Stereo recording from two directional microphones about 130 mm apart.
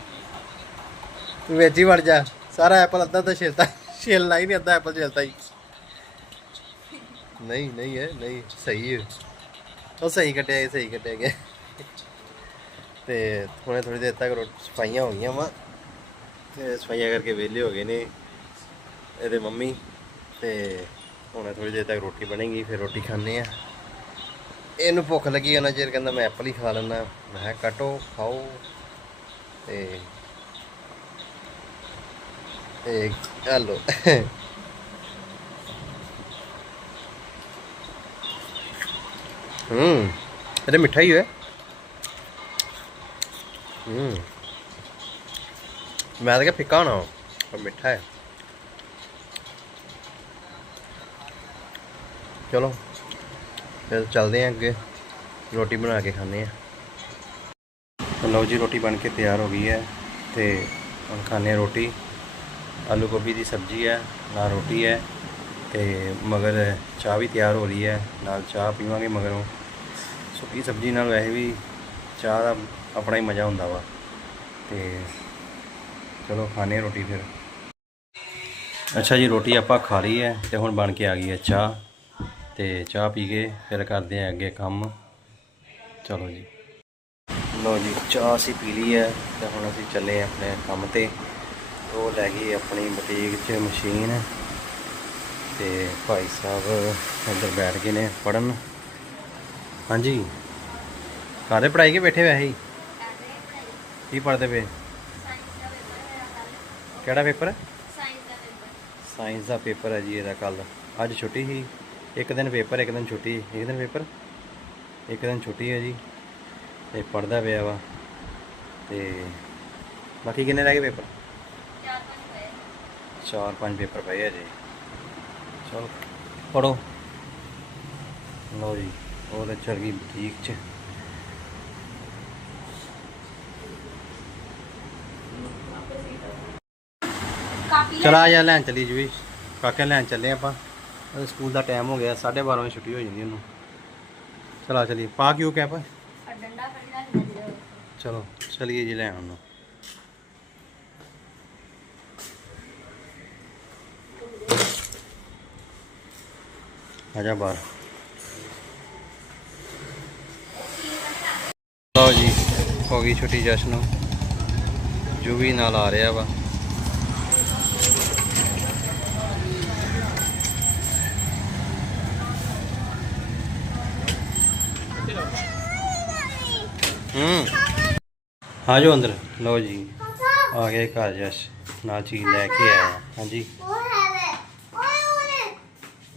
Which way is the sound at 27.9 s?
15° left (ahead or behind).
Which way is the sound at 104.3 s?
10° right (ahead or behind).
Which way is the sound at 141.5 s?
15° right (ahead or behind).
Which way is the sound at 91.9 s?
5° right (ahead or behind).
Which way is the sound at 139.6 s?
15° right (ahead or behind).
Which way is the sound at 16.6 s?
5° right (ahead or behind).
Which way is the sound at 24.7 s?
10° right (ahead or behind).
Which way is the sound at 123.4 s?
5° right (ahead or behind).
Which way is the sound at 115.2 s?
10° right (ahead or behind).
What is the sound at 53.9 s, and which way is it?
Speech, 10° right (ahead or behind).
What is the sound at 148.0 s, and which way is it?
Speech, 5° right (ahead or behind).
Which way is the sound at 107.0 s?
10° right (ahead or behind).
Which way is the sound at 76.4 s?
10° right (ahead or behind).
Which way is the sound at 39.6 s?
10° right (ahead or behind).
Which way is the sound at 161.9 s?
5° right (ahead or behind).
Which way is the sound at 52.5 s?
10° right (ahead or behind).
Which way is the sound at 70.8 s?
5° right (ahead or behind).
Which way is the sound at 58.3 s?
10° right (ahead or behind).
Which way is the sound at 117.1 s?
10° right (ahead or behind).